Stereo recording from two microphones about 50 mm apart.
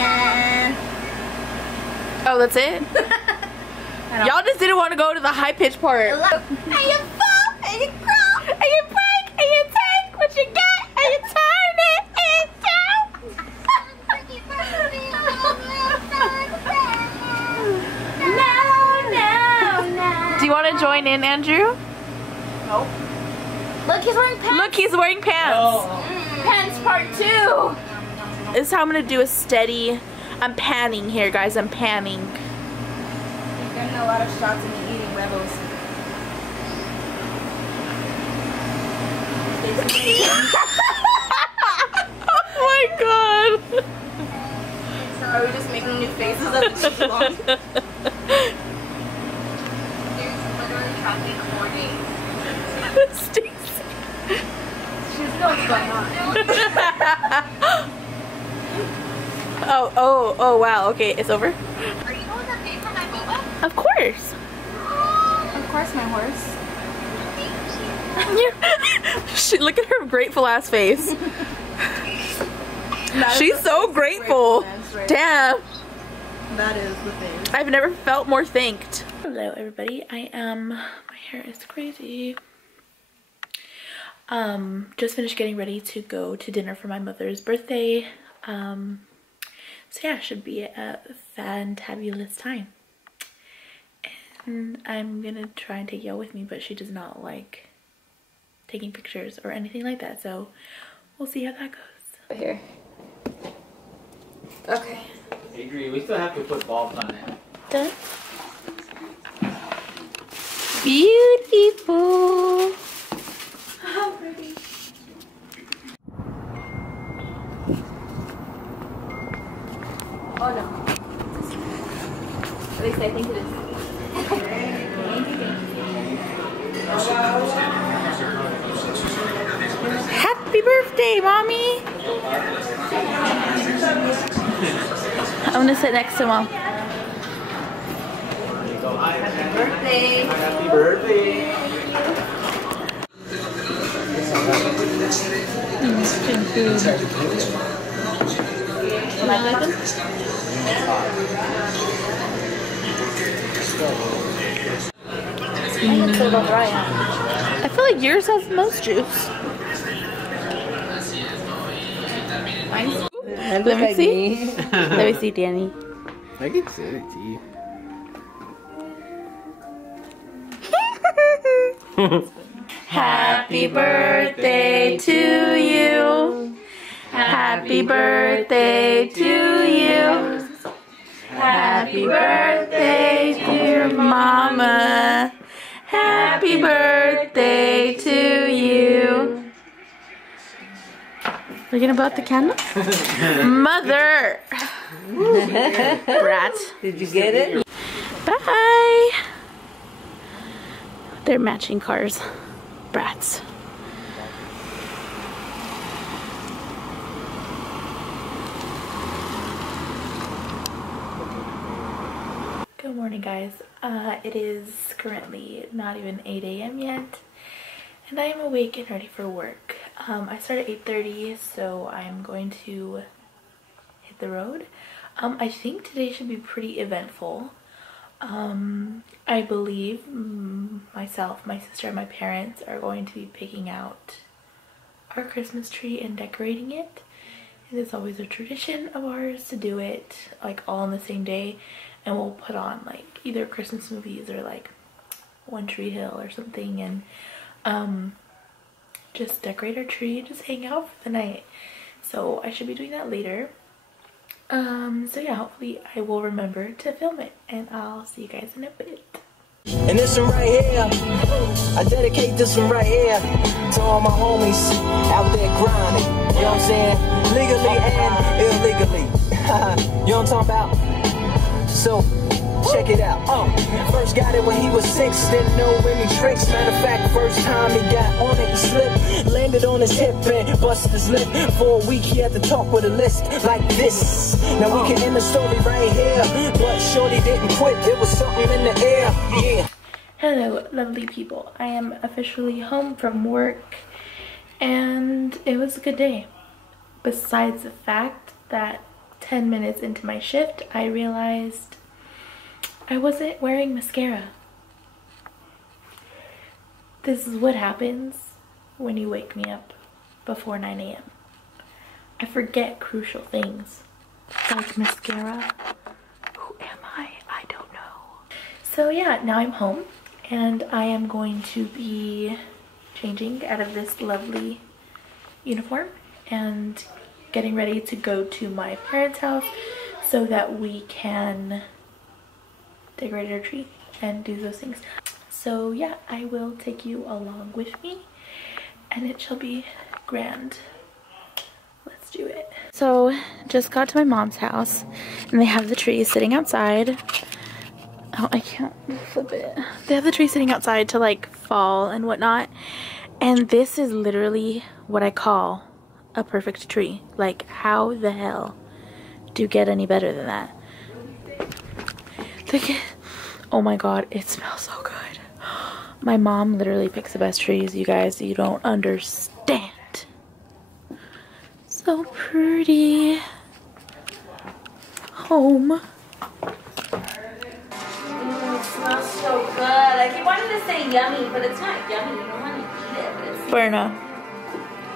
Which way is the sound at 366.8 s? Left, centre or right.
Centre.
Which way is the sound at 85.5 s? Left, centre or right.
Centre.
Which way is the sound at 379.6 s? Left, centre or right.
Centre.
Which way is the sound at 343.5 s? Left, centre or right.
Right.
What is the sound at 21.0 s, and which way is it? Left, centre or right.
A woman's voice, centre.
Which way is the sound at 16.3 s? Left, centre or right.
Centre.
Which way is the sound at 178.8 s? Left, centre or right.
Left.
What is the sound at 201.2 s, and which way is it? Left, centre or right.
Speech, centre.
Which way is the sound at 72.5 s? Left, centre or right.
Right.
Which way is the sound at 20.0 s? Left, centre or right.
Centre.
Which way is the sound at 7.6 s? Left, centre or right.
Centre.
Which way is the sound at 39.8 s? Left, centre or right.
Centre.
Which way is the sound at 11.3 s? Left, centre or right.
Centre.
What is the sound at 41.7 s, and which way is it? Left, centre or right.
Whimper, centre.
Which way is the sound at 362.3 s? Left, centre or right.
Centre.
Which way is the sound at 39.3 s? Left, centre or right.
Centre.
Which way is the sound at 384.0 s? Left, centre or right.
Centre.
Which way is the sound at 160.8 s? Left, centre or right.
Right.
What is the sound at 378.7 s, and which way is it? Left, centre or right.
Music, centre.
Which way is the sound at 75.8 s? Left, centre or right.
Centre.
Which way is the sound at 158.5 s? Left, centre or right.
Centre.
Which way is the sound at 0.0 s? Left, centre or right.
Left.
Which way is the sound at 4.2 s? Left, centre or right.
Centre.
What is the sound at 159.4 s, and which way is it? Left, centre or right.
Speech, right.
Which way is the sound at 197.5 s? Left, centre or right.
Centre.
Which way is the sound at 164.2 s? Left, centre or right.
Right.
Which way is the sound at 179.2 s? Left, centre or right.
Left.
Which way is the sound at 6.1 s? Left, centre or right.
Left.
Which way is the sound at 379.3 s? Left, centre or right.
Right.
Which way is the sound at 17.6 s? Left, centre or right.
Centre.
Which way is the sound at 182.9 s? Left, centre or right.
Centre.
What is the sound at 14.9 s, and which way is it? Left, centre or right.
Music, centre.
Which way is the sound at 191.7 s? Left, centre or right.
Centre.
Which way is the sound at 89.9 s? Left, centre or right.
Centre.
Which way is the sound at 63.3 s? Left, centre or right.
Left.